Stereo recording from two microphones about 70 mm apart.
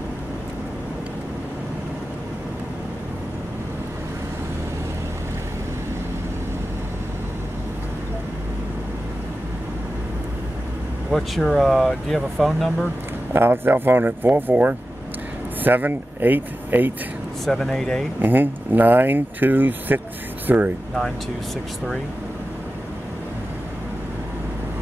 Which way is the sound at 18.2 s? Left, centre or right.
Right.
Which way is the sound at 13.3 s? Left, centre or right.
Right.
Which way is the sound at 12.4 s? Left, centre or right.
Centre.